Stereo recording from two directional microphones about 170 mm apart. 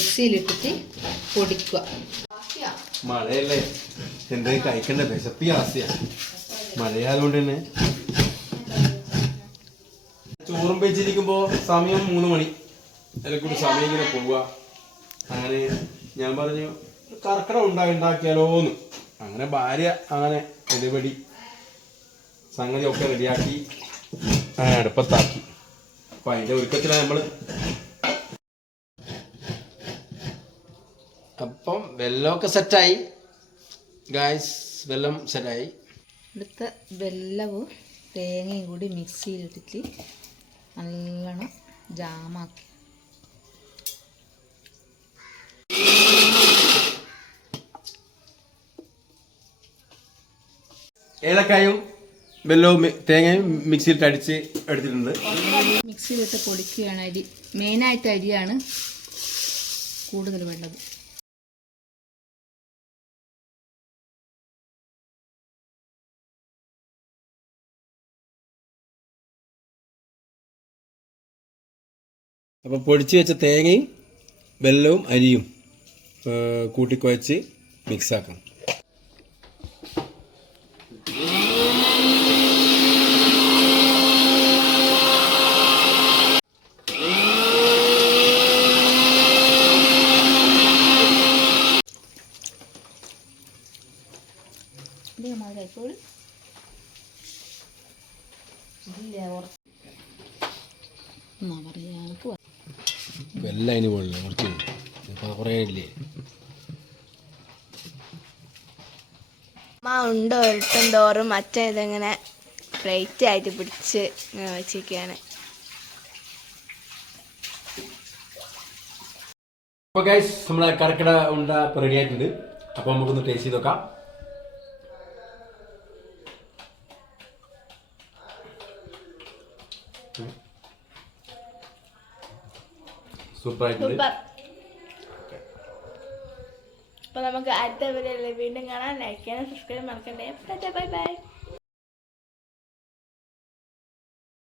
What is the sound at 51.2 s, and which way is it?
Speech, 20° right (ahead or behind).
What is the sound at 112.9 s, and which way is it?
A woman's voice, 10° right (ahead or behind).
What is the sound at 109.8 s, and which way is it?
Dishes, centre (ahead or behind).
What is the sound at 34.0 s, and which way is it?
A man's voice, 15° right (ahead or behind).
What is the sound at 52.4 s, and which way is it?
Speech, centre (ahead or behind).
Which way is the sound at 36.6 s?
5° left (ahead or behind).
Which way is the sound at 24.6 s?
Centre (ahead or behind).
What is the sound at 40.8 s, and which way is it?
Speech, 5° left (ahead or behind).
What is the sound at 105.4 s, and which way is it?
Speech, 30° left (ahead or behind).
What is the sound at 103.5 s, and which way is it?
A man's voice, 35° left (ahead or behind).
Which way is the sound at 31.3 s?
15° right (ahead or behind).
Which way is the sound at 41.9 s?
5° left (ahead or behind).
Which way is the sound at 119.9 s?
30° right (ahead or behind).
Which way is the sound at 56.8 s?
75° right (ahead or behind).